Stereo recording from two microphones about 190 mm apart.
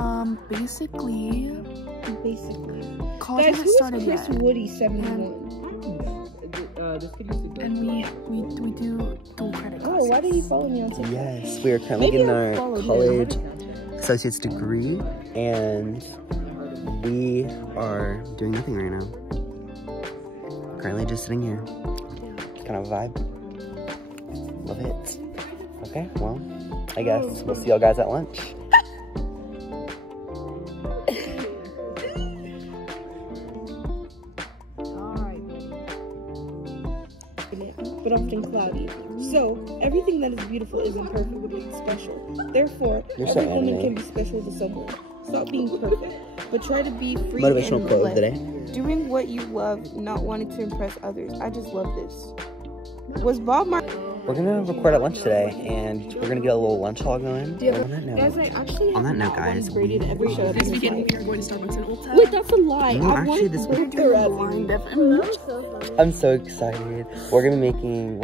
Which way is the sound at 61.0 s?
50° left (ahead or behind).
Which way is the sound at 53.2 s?
Centre (ahead or behind).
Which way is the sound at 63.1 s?
5° left (ahead or behind).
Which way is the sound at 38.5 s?
45° right (ahead or behind).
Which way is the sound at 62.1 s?
30° right (ahead or behind).